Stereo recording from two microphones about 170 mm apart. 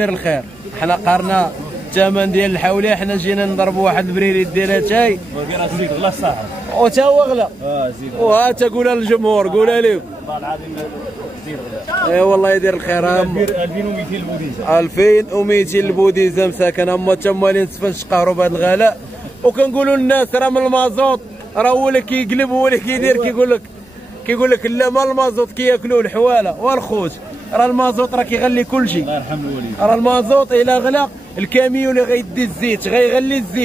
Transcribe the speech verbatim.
الخير. حنا قارنا الثمن ديال الحوليه، حنا جينا نضربوا واحد البريريت ديال اتاي زيد غلا الصاحب وتا هو غلا. اه زيد وها تقولها للجمهور، قولها لهم والله العظيم زيد غلا. اي والله يدير الخير. ألفين ومئتين البوديزه ألفين ومئتين البوديزه مساكنه هما تمالين صفن شقهروا بهذا الغلاء. وكنقولوا للناس راه من المازوط، راه هو اللي كيقلب هو اللي كيدير. كيقول لك كيقول لك لا ما المازوط كياكلوه الحواله والخوت، راه المازوط راه كيغلي كلشي. الله يرحم الوالدين. راه المازوط الا غلا الكاميون اللي غيدي الزيت غيغلي الزيت.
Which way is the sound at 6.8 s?
5° right (ahead or behind).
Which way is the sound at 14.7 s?
15° left (ahead or behind).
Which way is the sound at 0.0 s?
5° left (ahead or behind).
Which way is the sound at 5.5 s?
35° right (ahead or behind).